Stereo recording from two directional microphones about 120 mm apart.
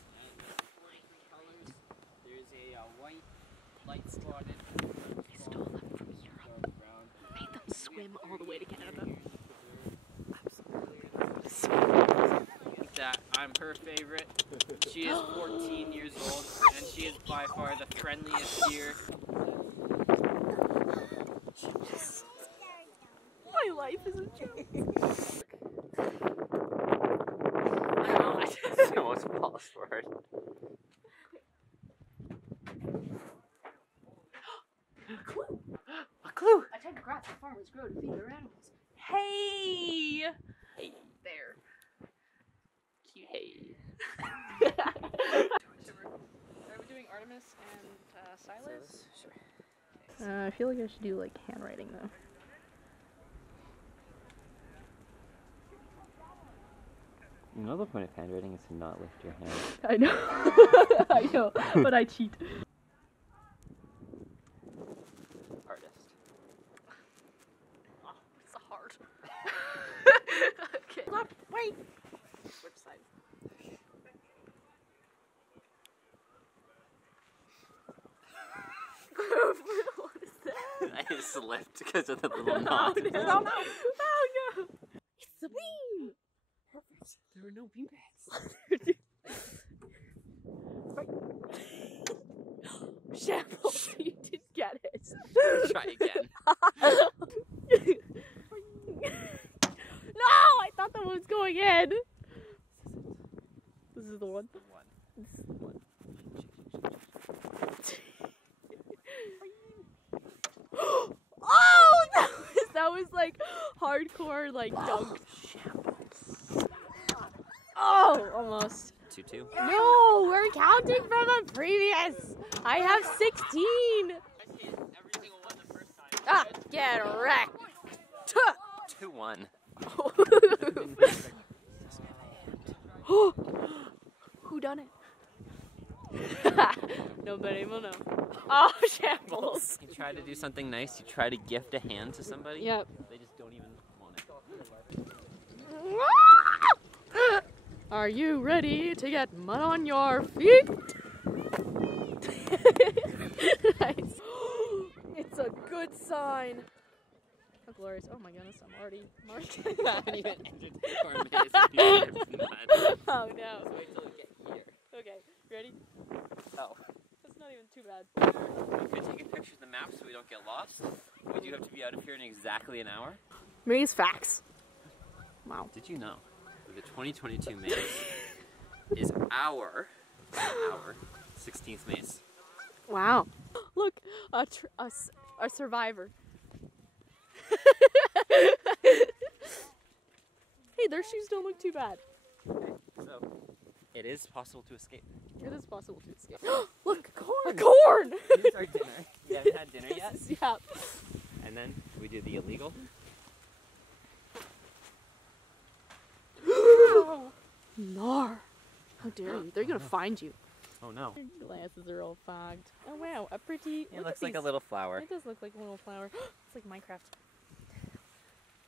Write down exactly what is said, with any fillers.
And forty-three colors. There's a uh, white, light spotted. They stole them from Europe. Made them swim all the way to Canada. Absolutely. That I'm her favorite. She is fourteen years old, and she is by far the friendliest deer. My life is a joke. That's the most false word. A clue! A clue! A type of grass that farmers grow to feed their animals. Hey! Hey. There. Cute. Hey. Are we doing Artemis and uh, Silas? Sure. Uh, I feel like I should do like handwriting though. You know the point of handwriting is to not lift your hand. I know. I know, but I cheat. Artist. Oh, it's hard. Okay. Look, wait! Which side? What is that? I just slipped because of the little knot. Oh no! Oh no! Oh no! It's the bean! There were no beanbags. Shambles, you did get it. Try again. No, I thought that was going in. This is the one. The one. This is the one. Oh, that was, that was like hardcore, like dunk. Shambles. Oh, almost. two two. No, we're counting from the previous. I have sixteen. Every single one the first time. Ah, get wrecked. two one. Who done it? Nobody will know. Oh, Shambles. You try to do something nice, you try to gift a hand to somebody. Yep. They just don't even want it. Are you ready to get mud on your feet? Nice. It's a good sign. How glorious. Oh my goodness, I'm already marking. I haven't even entered the format. Oh no. So wait till we get here. Okay, ready? Oh. That's not even too bad. We could take a picture of the map so we don't get lost. We do have to be out of here in exactly an hour. Maze facts. Wow. Did you know that the twenty twenty-two maze is our, our sixteenth maze? Wow. Look, a, tr a, a survivor. Hey, their shoes don't look too bad. Okay, so it is possible to escape. It is possible to escape. Look, corn! A corn! Here's our dinner. We haven't had dinner yet. Is, yeah. And then we do the illegal. Nar! How dare you? They're gonna find you. Oh no. Your glasses are all fogged. Oh wow, a pretty... It looks like a little flower. It does look like a little flower. It's like Minecraft.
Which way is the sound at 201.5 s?
20° right (ahead or behind).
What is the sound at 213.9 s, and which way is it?
Speech, 15° right (ahead or behind).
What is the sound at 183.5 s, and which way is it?
Speech, 30° left (ahead or behind).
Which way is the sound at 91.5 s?
Centre (ahead or behind).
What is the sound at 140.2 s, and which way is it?
Speech, centre (ahead or behind).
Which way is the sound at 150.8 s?
55° left (ahead or behind).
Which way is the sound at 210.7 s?
15° right (ahead or behind).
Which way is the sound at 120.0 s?
35° right (ahead or behind).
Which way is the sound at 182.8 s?
10° left (ahead or behind).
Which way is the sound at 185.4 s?
10° left (ahead or behind).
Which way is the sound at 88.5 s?
10° left (ahead or behind).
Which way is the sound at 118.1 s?
20° left (ahead or behind).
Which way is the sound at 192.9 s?
45° left (ahead or behind).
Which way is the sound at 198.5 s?
30° right (ahead or behind).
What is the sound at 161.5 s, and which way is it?
Speech, 40° left (ahead or behind).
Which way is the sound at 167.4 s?
10° left (ahead or behind).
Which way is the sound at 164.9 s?
Centre (ahead or behind).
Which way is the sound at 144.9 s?
45° left (ahead or behind).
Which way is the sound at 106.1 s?
10° right (ahead or behind).